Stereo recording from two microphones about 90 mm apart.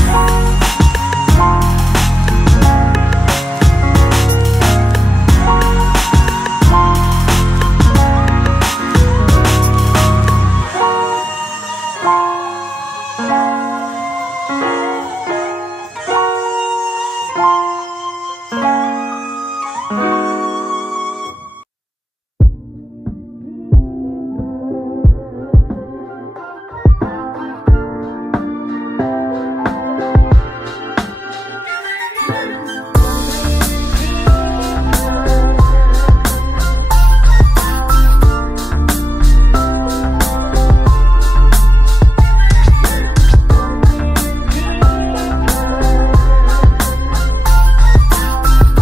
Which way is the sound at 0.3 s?
Centre (ahead or behind).